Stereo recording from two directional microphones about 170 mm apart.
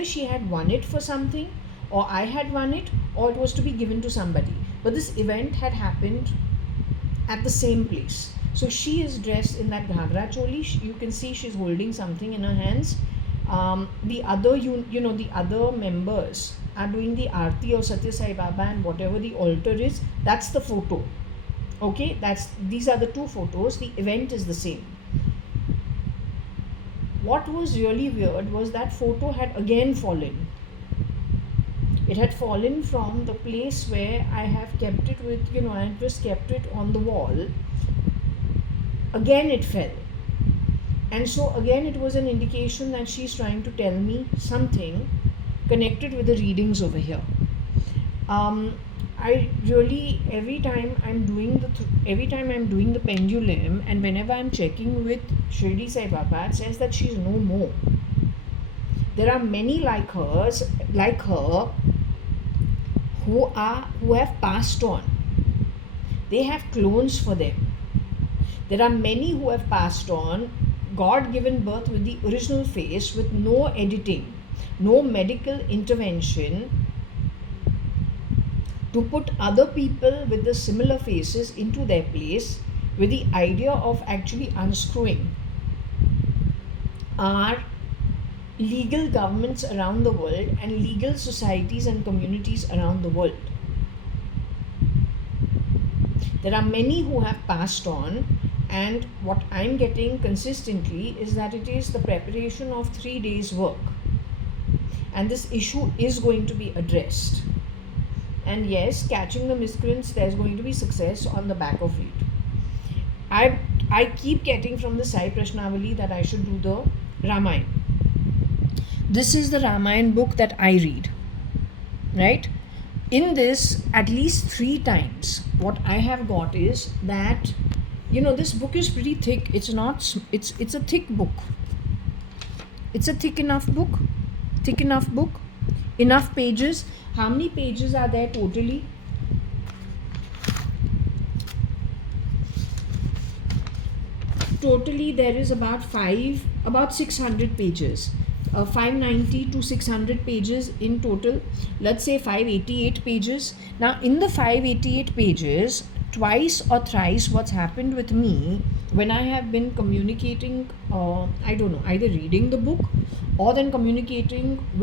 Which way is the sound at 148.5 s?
35° left (ahead or behind).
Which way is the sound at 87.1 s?
50° left (ahead or behind).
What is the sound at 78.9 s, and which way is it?
Speech, 45° left (ahead or behind).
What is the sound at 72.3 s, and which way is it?
Speech, 45° left (ahead or behind).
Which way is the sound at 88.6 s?
45° left (ahead or behind).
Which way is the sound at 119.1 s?
25° left (ahead or behind).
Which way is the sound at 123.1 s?
25° left (ahead or behind).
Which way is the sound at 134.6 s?
15° left (ahead or behind).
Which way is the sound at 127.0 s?
40° left (ahead or behind).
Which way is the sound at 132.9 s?
15° left (ahead or behind).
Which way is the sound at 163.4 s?
30° left (ahead or behind).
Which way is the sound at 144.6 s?
35° left (ahead or behind).